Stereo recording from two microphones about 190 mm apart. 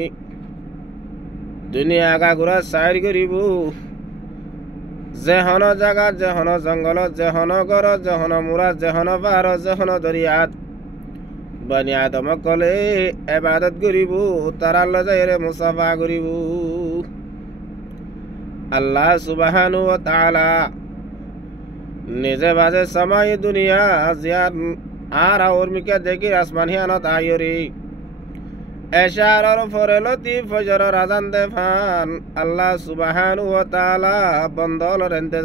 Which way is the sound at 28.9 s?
20° left (ahead or behind).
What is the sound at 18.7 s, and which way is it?
Speech, 25° left (ahead or behind).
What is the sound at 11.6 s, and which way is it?
Speech, 20° left (ahead or behind).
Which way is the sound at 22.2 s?
20° left (ahead or behind).